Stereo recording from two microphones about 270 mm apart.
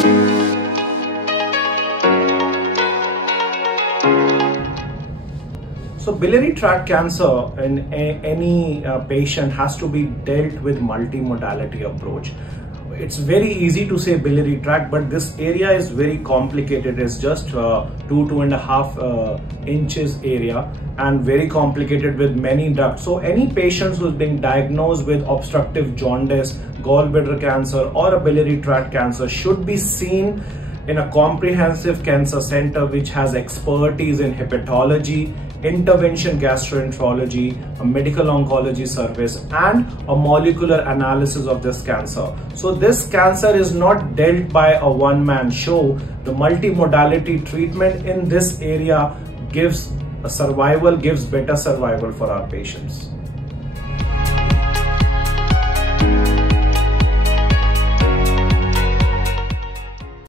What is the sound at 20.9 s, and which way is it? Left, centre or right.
Speech, centre.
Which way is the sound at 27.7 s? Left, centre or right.
Centre.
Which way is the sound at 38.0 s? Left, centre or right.
Centre.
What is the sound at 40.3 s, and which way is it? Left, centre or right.
Speech, centre.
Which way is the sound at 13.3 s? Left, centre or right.
Centre.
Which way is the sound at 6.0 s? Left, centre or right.
Centre.